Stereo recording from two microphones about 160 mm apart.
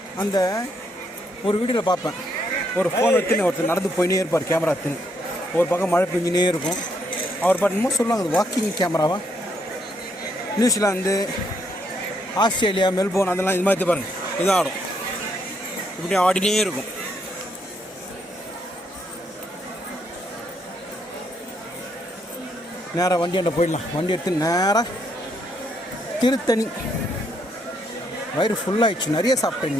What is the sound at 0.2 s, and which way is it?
Speech, 25° left (ahead or behind).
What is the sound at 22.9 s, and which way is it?
Speech, 20° left (ahead or behind).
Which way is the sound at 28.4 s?
25° left (ahead or behind).